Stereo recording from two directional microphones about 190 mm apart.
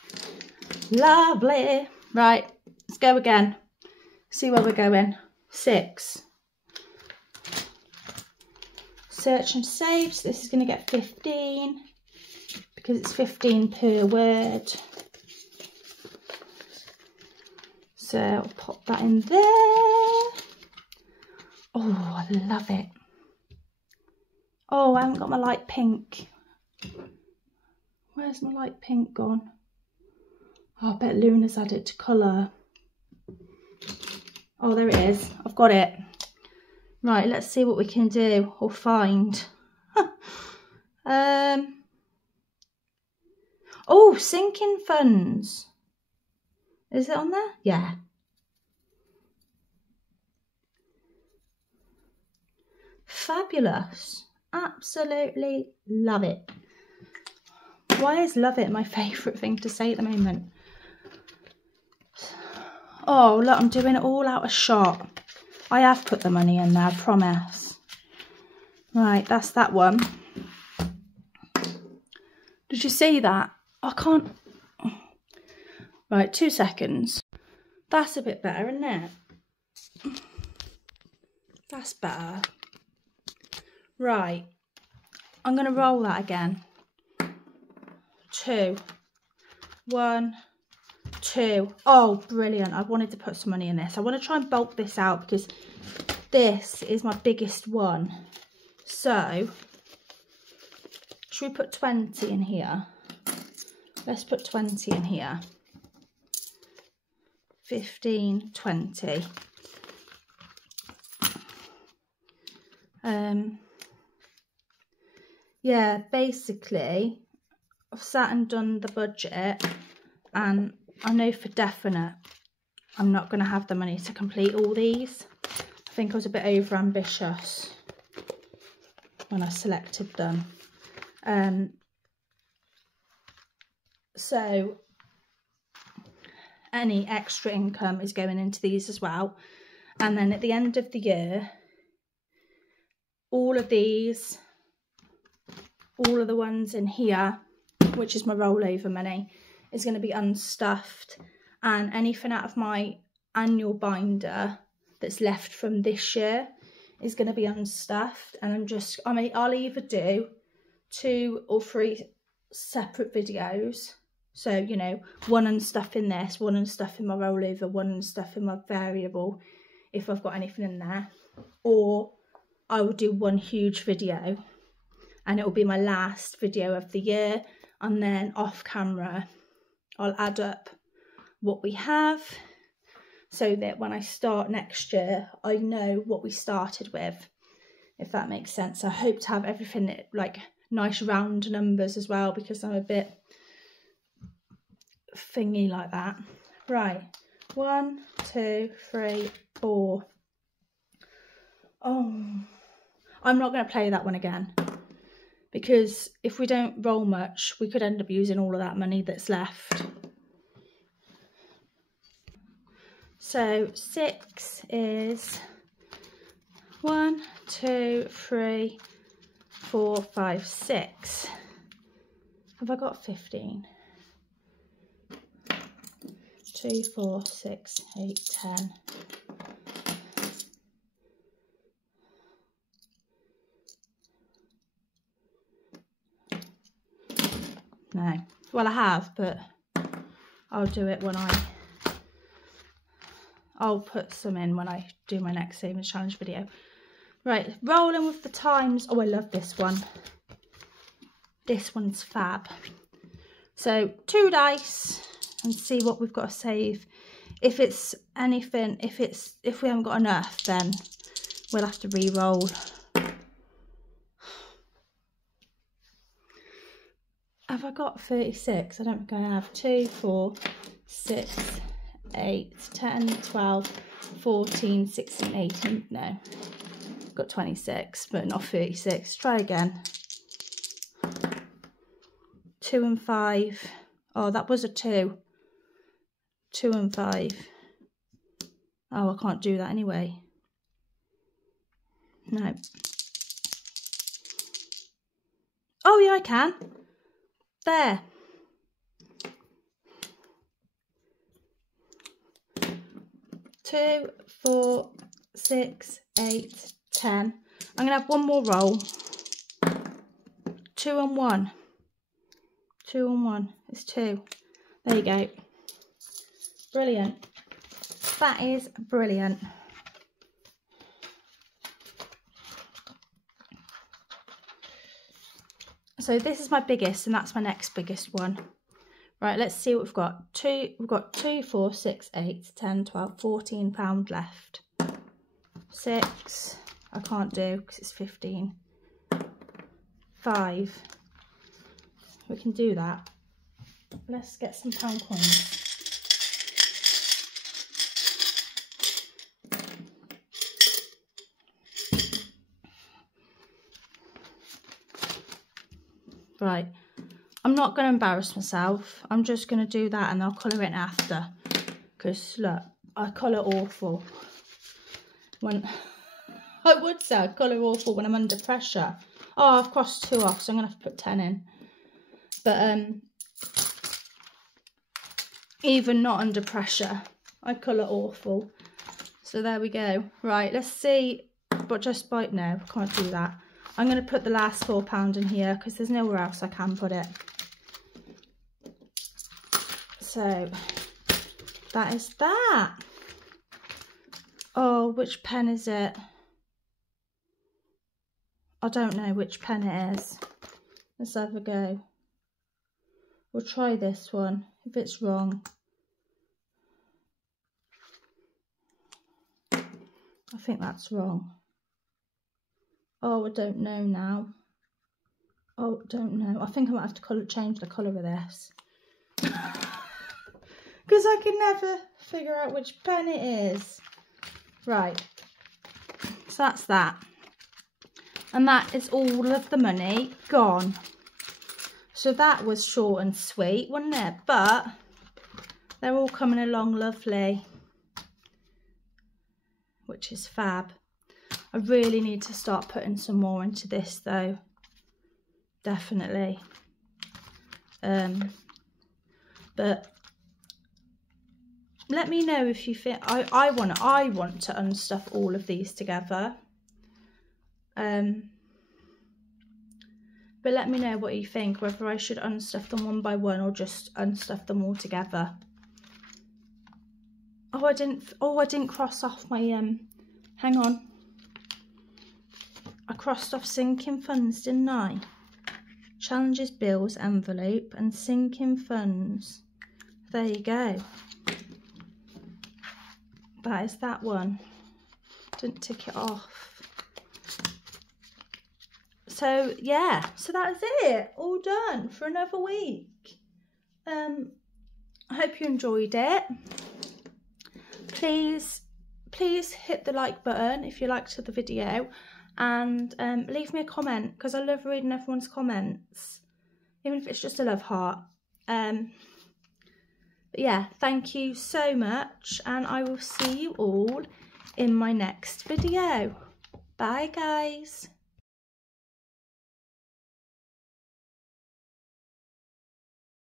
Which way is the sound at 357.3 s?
5° left (ahead or behind).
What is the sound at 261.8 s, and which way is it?
Speech, 5° left (ahead or behind).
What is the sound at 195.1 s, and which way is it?
A woman's voice, 10° right (ahead or behind).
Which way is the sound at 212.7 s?
Centre (ahead or behind).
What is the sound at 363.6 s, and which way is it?
Speech, 20° right (ahead or behind).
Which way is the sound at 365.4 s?
25° right (ahead or behind).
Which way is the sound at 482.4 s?
5° left (ahead or behind).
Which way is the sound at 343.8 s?
50° right (ahead or behind).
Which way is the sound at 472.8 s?
Centre (ahead or behind).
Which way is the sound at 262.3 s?
20° left (ahead or behind).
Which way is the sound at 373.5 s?
20° right (ahead or behind).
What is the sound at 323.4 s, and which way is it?
Music, 25° right (ahead or behind).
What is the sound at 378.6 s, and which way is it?
Typing, 20° right (ahead or behind).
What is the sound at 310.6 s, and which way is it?
A woman's voice, centre (ahead or behind).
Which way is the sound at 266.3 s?
5° left (ahead or behind).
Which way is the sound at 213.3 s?
5° right (ahead or behind).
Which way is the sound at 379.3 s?
5° left (ahead or behind).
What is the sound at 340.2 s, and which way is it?
Speech, 15° right (ahead or behind).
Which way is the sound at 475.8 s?
Centre (ahead or behind).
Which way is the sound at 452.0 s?
Centre (ahead or behind).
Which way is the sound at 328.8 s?
5° right (ahead or behind).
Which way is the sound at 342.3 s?
25° right (ahead or behind).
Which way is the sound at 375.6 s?
Centre (ahead or behind).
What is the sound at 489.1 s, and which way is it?
Speech, centre (ahead or behind).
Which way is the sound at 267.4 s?
5° right (ahead or behind).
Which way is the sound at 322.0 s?
25° right (ahead or behind).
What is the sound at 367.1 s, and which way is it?
Speech, 40° right (ahead or behind).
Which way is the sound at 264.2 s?
Centre (ahead or behind).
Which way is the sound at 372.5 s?
40° right (ahead or behind).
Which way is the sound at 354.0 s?
15° right (ahead or behind).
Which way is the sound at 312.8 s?
10° right (ahead or behind).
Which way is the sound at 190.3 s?
Centre (ahead or behind).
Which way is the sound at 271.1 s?
25° right (ahead or behind).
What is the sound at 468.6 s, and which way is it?
Speech, 15° right (ahead or behind).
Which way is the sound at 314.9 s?
30° right (ahead or behind).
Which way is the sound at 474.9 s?
10° left (ahead or behind).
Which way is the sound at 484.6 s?
25° right (ahead or behind).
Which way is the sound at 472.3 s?
25° right (ahead or behind).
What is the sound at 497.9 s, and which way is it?
Speech, 10° left (ahead or behind).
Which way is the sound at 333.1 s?
25° right (ahead or behind).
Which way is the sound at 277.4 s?
5° right (ahead or behind).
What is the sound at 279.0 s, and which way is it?
Rattle, 10° left (ahead or behind).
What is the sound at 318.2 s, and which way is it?
Speech, 20° right (ahead or behind).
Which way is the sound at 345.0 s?
5° right (ahead or behind).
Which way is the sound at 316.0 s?
25° right (ahead or behind).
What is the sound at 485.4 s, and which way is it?
Speech, centre (ahead or behind).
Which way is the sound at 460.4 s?
Centre (ahead or behind).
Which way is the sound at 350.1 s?
20° right (ahead or behind).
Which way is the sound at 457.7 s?
Centre (ahead or behind).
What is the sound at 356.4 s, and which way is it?
Speech, 10° left (ahead or behind).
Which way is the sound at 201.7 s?
15° left (ahead or behind).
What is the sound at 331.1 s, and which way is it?
Speech, 25° right (ahead or behind).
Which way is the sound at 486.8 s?
25° right (ahead or behind).